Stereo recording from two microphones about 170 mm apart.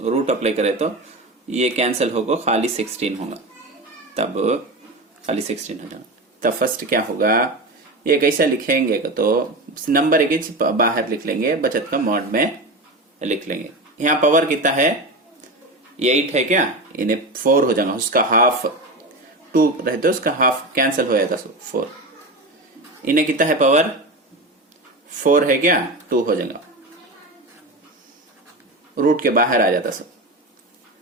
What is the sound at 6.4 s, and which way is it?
Speech, 55° right (ahead or behind).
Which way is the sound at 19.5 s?
55° right (ahead or behind).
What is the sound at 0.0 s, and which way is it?
Speech, 40° right (ahead or behind).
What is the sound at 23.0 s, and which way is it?
Speech, 55° right (ahead or behind).